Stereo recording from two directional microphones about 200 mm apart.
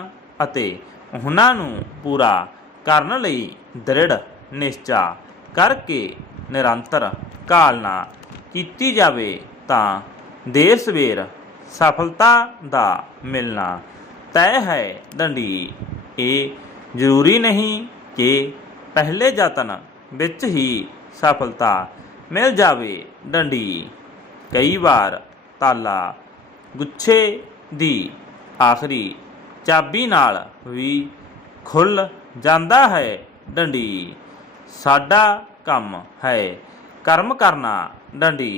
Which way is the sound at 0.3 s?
15° left (ahead or behind).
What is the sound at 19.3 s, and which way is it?
A man's voice, 15° left (ahead or behind).